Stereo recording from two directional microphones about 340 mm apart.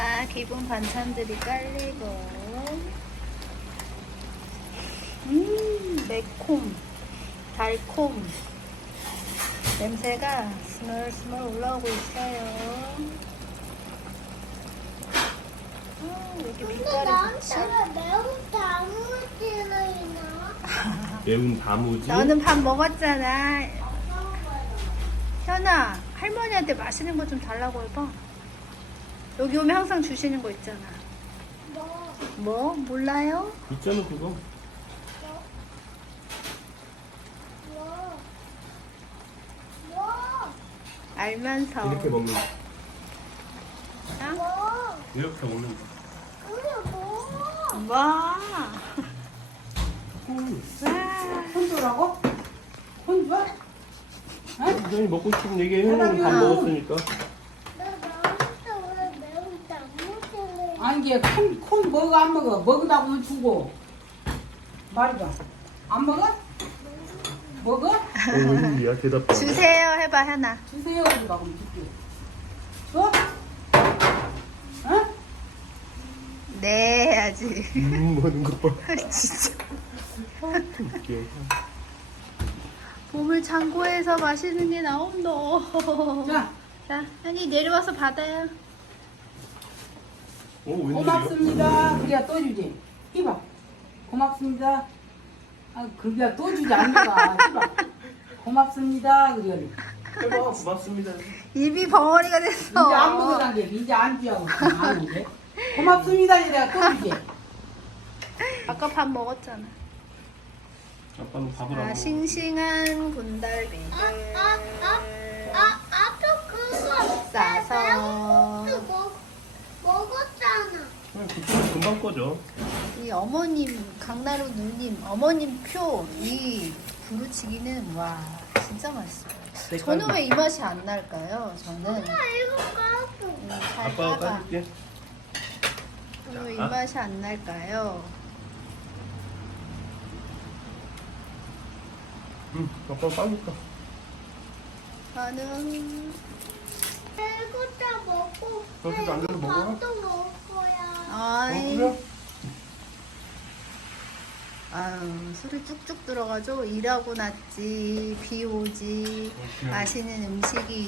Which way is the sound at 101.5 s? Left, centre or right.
Centre.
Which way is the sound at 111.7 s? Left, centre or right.
Centre.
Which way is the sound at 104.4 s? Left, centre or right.
Centre.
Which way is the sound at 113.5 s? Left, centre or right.
Right.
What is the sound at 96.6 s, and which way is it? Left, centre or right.
A woman's voice, centre.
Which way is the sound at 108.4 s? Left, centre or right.
Centre.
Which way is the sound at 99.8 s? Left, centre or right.
Centre.